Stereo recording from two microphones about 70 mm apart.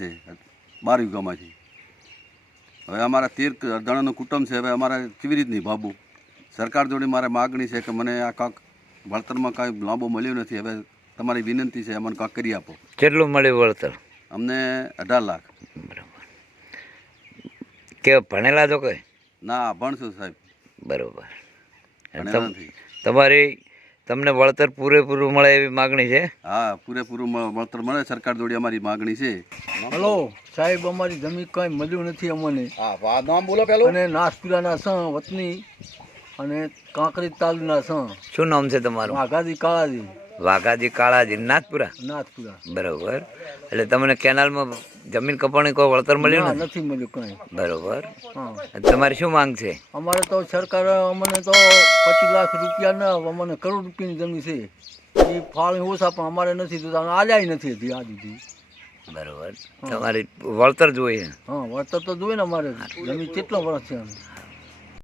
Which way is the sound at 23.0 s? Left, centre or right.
Right.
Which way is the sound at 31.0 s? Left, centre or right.
Centre.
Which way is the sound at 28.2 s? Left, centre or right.
Left.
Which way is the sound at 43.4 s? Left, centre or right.
Right.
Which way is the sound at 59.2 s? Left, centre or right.
Centre.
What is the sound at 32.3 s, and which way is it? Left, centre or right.
Speech, centre.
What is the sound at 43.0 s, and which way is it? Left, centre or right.
A man's voice, right.